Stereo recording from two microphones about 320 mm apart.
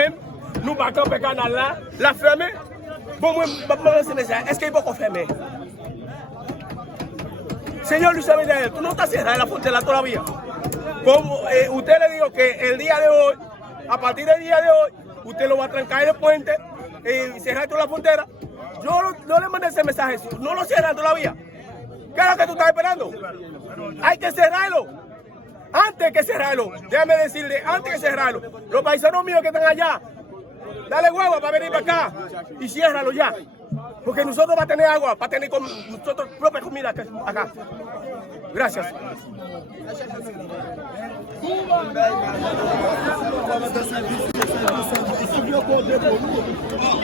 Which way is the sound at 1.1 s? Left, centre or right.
Centre.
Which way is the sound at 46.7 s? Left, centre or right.
Centre.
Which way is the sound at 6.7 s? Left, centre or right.
Right.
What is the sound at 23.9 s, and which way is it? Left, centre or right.
A man's voice, centre.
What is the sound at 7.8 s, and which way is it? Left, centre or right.
A man's voice, centre.